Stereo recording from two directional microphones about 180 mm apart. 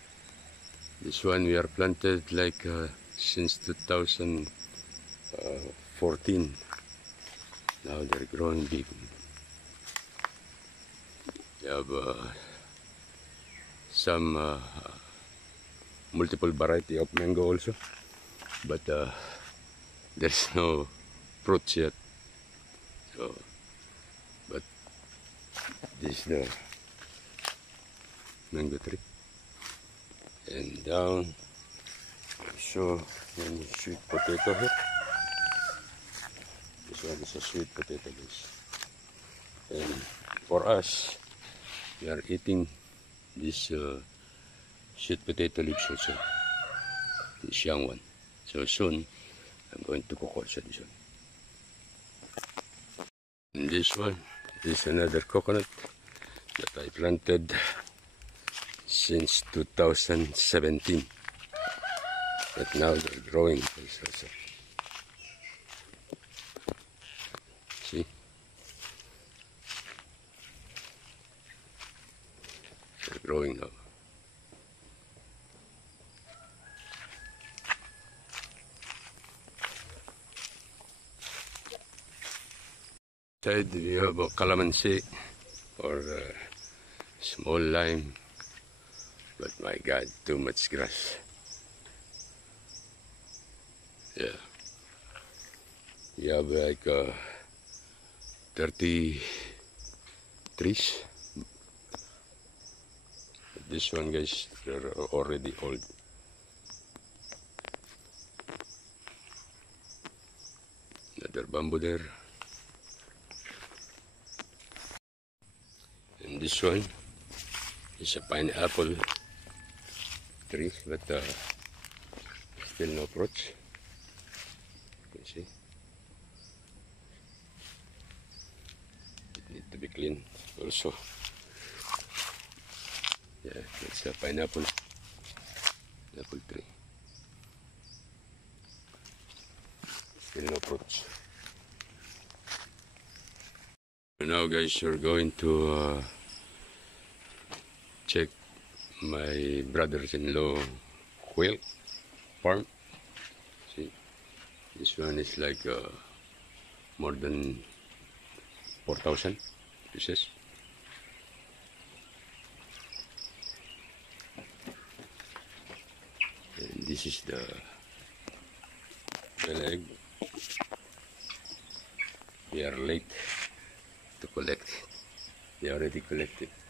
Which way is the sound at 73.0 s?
5° right (ahead or behind).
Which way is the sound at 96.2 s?
25° left (ahead or behind).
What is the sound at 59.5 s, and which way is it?
Speech, 15° right (ahead or behind).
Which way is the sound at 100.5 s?
5° left (ahead or behind).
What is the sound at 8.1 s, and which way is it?
Speech, 15° left (ahead or behind).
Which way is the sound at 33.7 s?
10° left (ahead or behind).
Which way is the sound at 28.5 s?
Centre (ahead or behind).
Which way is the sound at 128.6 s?
5° right (ahead or behind).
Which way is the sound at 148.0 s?
Centre (ahead or behind).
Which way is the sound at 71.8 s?
Centre (ahead or behind).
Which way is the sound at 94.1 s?
Centre (ahead or behind).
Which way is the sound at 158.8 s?
10° right (ahead or behind).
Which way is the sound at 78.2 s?
Centre (ahead or behind).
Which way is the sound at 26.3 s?
15° left (ahead or behind).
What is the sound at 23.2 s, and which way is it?
Speech, centre (ahead or behind).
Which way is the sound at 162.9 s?
50° right (ahead or behind).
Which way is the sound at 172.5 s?
5° right (ahead or behind).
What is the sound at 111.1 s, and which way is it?
Cricket, centre (ahead or behind).